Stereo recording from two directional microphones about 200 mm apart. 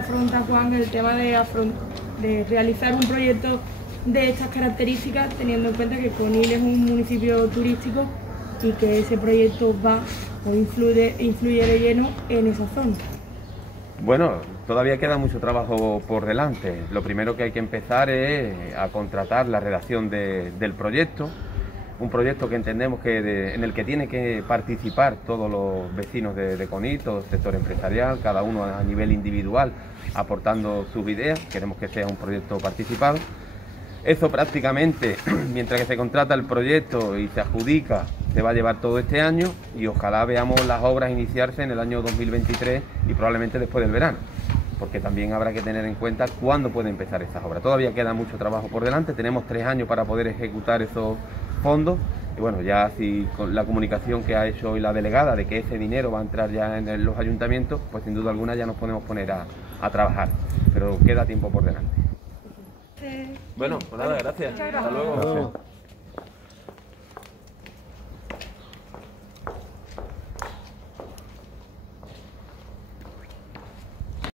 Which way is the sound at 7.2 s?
50° left (ahead or behind).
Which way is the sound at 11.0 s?
50° left (ahead or behind).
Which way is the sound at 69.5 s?
5° left (ahead or behind).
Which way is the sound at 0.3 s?
50° left (ahead or behind).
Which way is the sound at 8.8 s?
50° left (ahead or behind).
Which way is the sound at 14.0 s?
5° left (ahead or behind).